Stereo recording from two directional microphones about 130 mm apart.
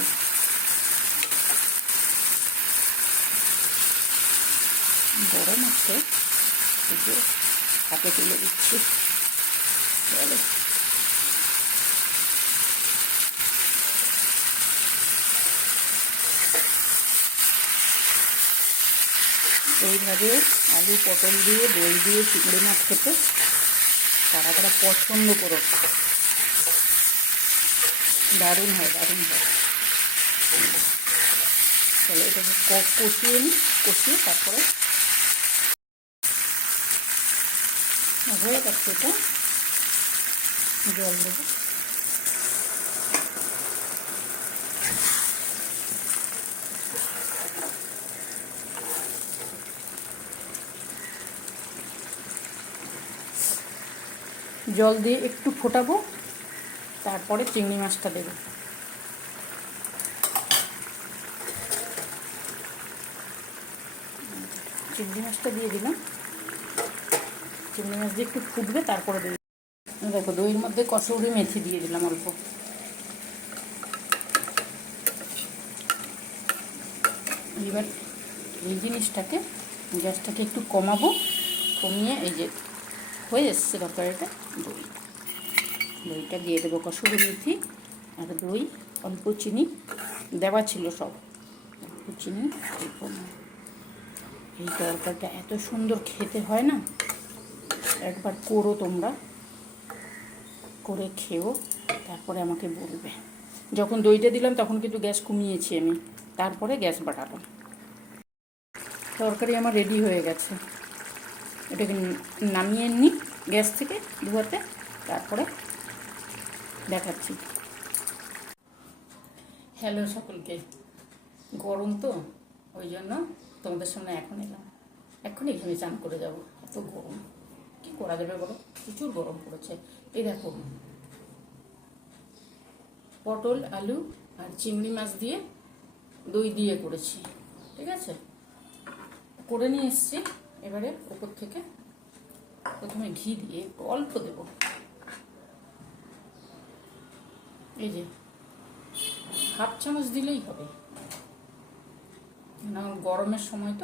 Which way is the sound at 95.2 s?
15° left (ahead or behind).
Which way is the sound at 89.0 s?
20° left (ahead or behind).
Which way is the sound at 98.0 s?
15° left (ahead or behind).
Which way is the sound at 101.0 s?
15° left (ahead or behind).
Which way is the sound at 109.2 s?
20° left (ahead or behind).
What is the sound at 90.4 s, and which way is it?
Speech, 15° left (ahead or behind).